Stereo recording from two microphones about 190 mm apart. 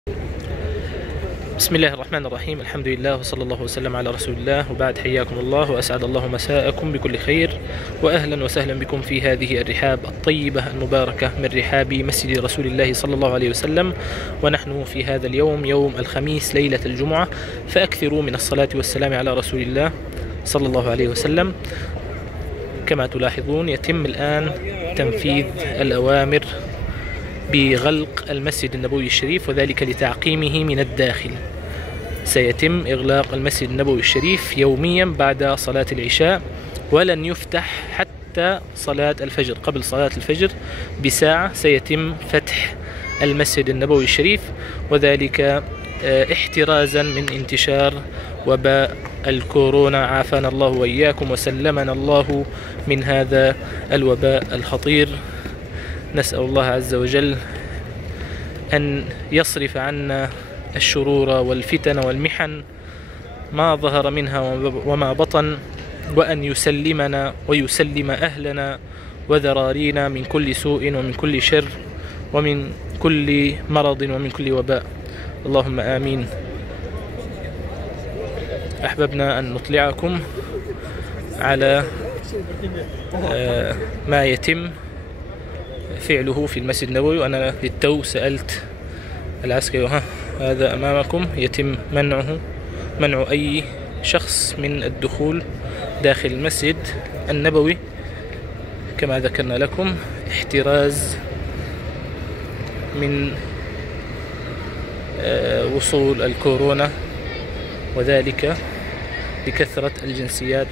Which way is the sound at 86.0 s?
5° right (ahead or behind).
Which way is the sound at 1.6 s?
5° right (ahead or behind).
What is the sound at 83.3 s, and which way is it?
A man's voice, 10° right (ahead or behind).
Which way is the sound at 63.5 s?
5° right (ahead or behind).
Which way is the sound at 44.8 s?
15° right (ahead or behind).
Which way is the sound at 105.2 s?
15° right (ahead or behind).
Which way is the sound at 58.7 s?
10° right (ahead or behind).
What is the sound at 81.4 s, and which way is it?
A man's voice, 5° right (ahead or behind).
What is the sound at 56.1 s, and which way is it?
Speech, 10° right (ahead or behind).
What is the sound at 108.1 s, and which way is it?
A man's voice, 15° right (ahead or behind).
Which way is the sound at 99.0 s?
15° right (ahead or behind).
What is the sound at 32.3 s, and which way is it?
Speech, 10° right (ahead or behind).